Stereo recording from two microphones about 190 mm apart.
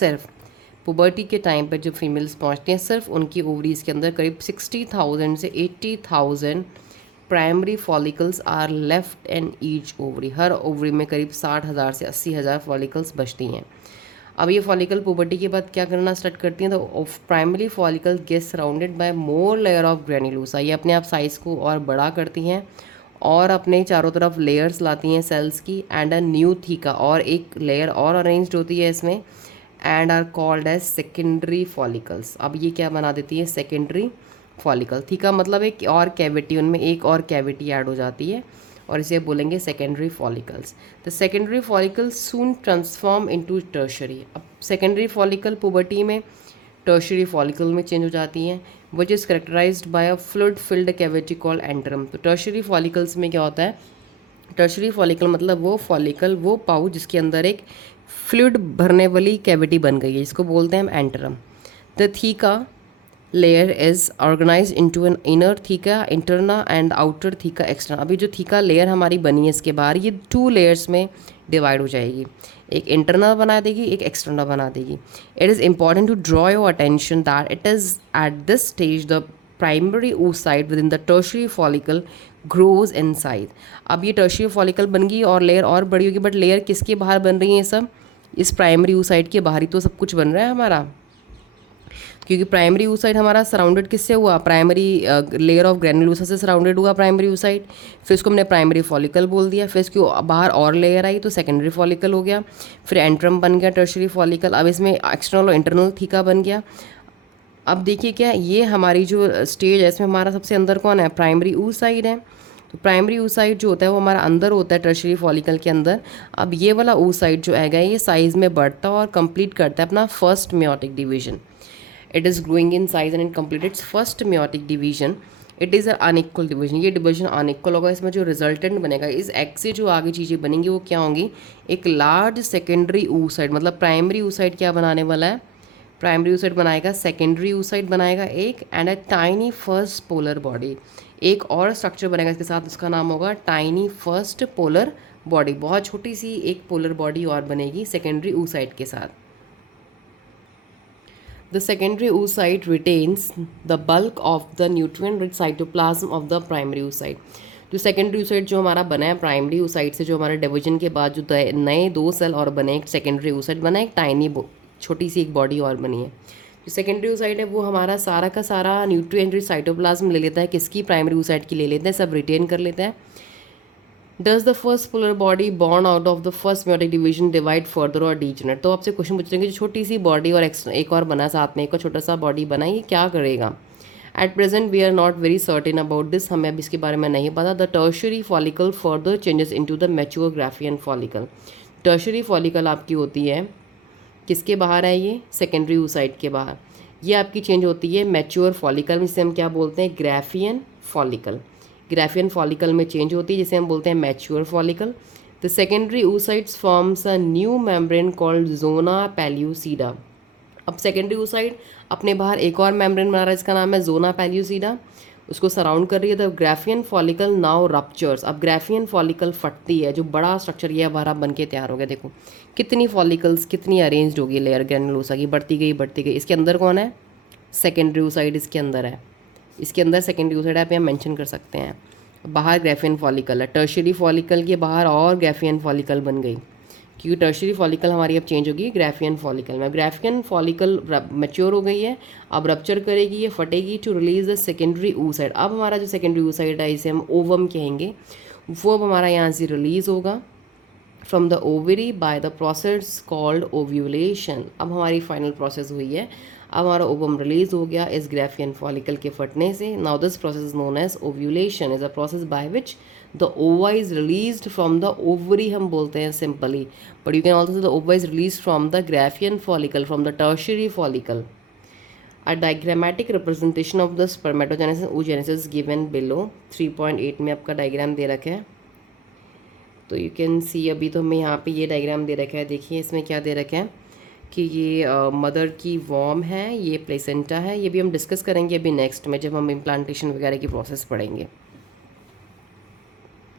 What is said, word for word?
सिर्फ पुबर्टी के टाइम पर जब फीमेल्स पहुंचती हैं, सिर्फ उनकी ओवरीज़ के अंदर करीब सिक्सटी थाउजेंड से eighty thousand primary follicles are left and each ovary. Her ovary में करीब साठ हज़ार से अस्सी हज़ार फॉलिकल्स बचती हैं। अब ये फॉलिकल पुबर्टी के बाद क्या करना स्टार्ट करती हैं, तो primary follicle get surrounded by more layer of granulosa. ये अपने आप साइज़ को और बड़ा करती हैं और अपने चारों तरफ लेयर्स लाती हैं सेल्स की, एंड अ न्यू थीका, और एक लेयर और अरेंज्ड होती है इसमें, and are called as secondary follicles. अब ये क्या बना देती है, सेकेंडरी फॉलिकल। थीका मतलब एक और कैविटी, उनमें एक और कैविटी ऐड हो जाती है और इसे बोलेंगे secondary follicles. The secondary follicles soon transform into tertiary. अब सेकेंडरी फॉलिकल पुबर्टी में टर्शरी फॉलिकल में चेंज हो जाती हैं, which is characterised bye a fluid filled cavity called antrum. तो टर्शरी फॉलिकल्स में क्या होता है, टर्शरी फॉलिकल मतलब वो फॉलिकल, वो पाउच जिसके अंदर एक फ्लूइड भरने वाली कैविटी बन गई है, जिसको बोलते हैं हम antrum. The theca layer is organise into an inner theca interna and outer theca externa. अभी जो थीका लेयर हमारी बनी है इसके बाहर, ये टू लेयर्स में डिवाइड हो जाएगी, एक इंटरनल बना देगी, एक एक्सटर्नल बना देगी। It is important to draw your attention that it is at this stage the primary oocyte with in the tertiary follicle grows in size. अब ये टर्शरी फॉलिकल बन गई और लेयर और बड़ी होगी, बट लेयर किसके बाहर बन रही है, ये सब इस प्राइमरी oocyte के बाहर ही तो सब कुछ बन रहा है हमारा, क्योंकि प्राइमरी oocyte हमारा सराउंडेड किससे हुआ, प्राइमरी लेयर ऑफ ग्रेन्युलोसा से सराउंडेड हुआ प्राइमरी oocyte। फिर इसको हमने प्राइमरी फॉलिकल बोल दिया, फिर इसकी बाहर और लेयर आई तो सेकेंडरी फॉलिकल हो गया, फिर एंट्रम बन गया टर्शरी फॉलिकल। अब इसमें एक्सटर्नल और इंटरनल थीका बन गया। अब देखिए क्या, ये हमारी जो स्टेज है इसमें हमारा सबसे अंदर कौन है, प्राइमरी oocyte है। तो प्राइमरी oocyte जो होता है वो हमारा अंदर होता है टर्शरी फॉलिकल के अंदर। अब ये वाला oocyte जो है ये साइज़ में बढ़ता है और कंप्लीट करता है अपना first meiotic division. It is growing in size and it completed its first meiotic division. It is an unequal division. ये डिवीजन अनइक्वल होगा, इसमें जो रिजल्टेंट बनेगा इस एग से जो आगे चीज़ें बनेंगी वो क्या होंगी, एक लार्ज सेकेंडरी oocyte। मतलब प्राइमरी oocyte क्या बनाने वाला है, प्राइमरी oocyte बनाएगा सेकेंडरी oocyte बनाएगा एक, and a tiny first polar body. एक और स्ट्रक्चर बनेगा इसके साथ, उसका नाम होगा टाइनी फर्स्ट पोलर बॉडी। बहुत छोटी सी एक पोलर बॉडी और बनेगी सेकेंडरी oocyte के साथ। The secondary oocyte retains the bulk of the nutrient-rich cytoplasm of the primary oocyte. जो सेकेंडरी oocyte जो हमारा बना है प्राइमरी oocyte से, जो हमारा डिवीजन के बाद जो नए दो सेल और बने, एक सेकेंडरी oocyte बना, एक टाइनी छोटी सी एक बॉडी और बनी है। जो सेकेंडरी oocyte है वो हमारा सारा का सारा न्यूट्रिएंट-रिच साइटोप्लाज्म ले लेता है, किसकी, प्राइमरी oocyte की ले लेता है, सब रिटेन कर लेता है। Does the first polar body born out of the first meiotic division divide further or degenerate? तो आपसे क्वेश्चन पूछ लेंगे, जो छोटी सी बॉडी और एक और बना साथ में, एक और छोटा सा बॉडी बना, ये क्या करेगा। At present we are not very certain about this, हमें अब इसके बारे में नहीं पता। The tertiary follicle further changes into the mature Graafian follicle. Tertiary follicle आपकी होती है किसके बाहर है, ये सेकेंडरी oocyte के बाहर। ये आपकी चेंज होती है मैच्योर फॉलिकल, जिसे हम क्या बोलते हैं, ग्राफियन फॉलिकल। ग्राफियन फॉलिकल में चेंज होती है जिसे हम बोलते हैं mature follicle. The secondary oocytes forms a new membrane called zona pellucida. अब सेकेंडरी oocyte अपने बाहर एक और मेम्ब्रेन बना रहा है, इसका नाम है जोना पेल्यूसिडा, उसको सराउंड कर रही है। The Graafian follicle now ruptures. अब ग्राफियन फॉलिकल फटती है, जो बड़ा स्ट्रक्चर ये हमारा बन के तैयार हो गया। देखो कितनी फॉलिकल्स कितनी अरेंज्ड होगी लेयर ग्रेन्युलोसा की, बढ़ती गई बढ़ती गई। इसके अंदर कौन है, सेकेंडरी oocyte इसके अंदर है, इसके अंदर सेकेंडरी oocyte आप यहाँ मेंशन कर सकते हैं। बाहर ग्राफियन फॉलिकल है, टर्शरी फॉलिकल के बाहर और ग्राफियन फॉलिकल बन गई, क्योंकि टर्शरी फॉलिकल हमारी अब चेंज होगी ग्राफियन फॉलिकल में। ग्राफियन फॉलिकल मैच्योर हो गई है, अब रप्चर करेगी, ये फटेगी to release the secondary oocyte। अब हमारा जो सेकेंडरी oocyte है इसे हम ओवम कहेंगे, वो अब हमारा यहाँ से रिलीज होगा from the ovary by the process called ovulation. अब हमारी फाइनल प्रोसेस हुई है, अब हमारा ओवम रिलीज हो गया इस ग्राफियन फॉलिकल के फटने से। Now this process is known as ovulation, is a process by which the ओवा is released from the ovary, हम बोलते हैं simply, but you can also say the ओवा is released from the Graafian follicle, from the tertiary follicle. A diagrammatic representation of the spermatogenesis oogenesis given below. Three point eight में आपका diagram दे रखा है, तो you can see, अभी तो हमें यहाँ पे ये डायग्राम दे रखा है। देखिए इसमें क्या दे रखा है कि ये मदर uh, की वॉर्म है, ये प्लेसेंटा है, ये भी हम डिस्कस करेंगे अभी नेक्स्ट में जब हम इम्प्लांटेशन वगैरह की प्रोसेस पढ़ेंगे।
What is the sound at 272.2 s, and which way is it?
Speech, 40° right (ahead or behind).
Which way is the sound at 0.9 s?
55° right (ahead or behind).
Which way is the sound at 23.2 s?
55° right (ahead or behind).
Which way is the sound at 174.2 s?
40° right (ahead or behind).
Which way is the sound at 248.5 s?
40° right (ahead or behind).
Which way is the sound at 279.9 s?
35° right (ahead or behind).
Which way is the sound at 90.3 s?
60° right (ahead or behind).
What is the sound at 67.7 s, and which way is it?
Speech, 55° right (ahead or behind).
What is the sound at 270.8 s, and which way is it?
Speech, 40° right (ahead or behind).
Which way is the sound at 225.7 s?
45° right (ahead or behind).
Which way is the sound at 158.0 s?
35° right (ahead or behind).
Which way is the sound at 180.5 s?
40° right (ahead or behind).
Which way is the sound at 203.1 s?
35° right (ahead or behind).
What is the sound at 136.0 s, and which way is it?
A woman's voice, 55° right (ahead or behind).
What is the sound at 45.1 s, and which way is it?
Speech, 55° right (ahead or behind).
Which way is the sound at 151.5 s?
45° right (ahead or behind).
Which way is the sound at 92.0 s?
60° right (ahead or behind).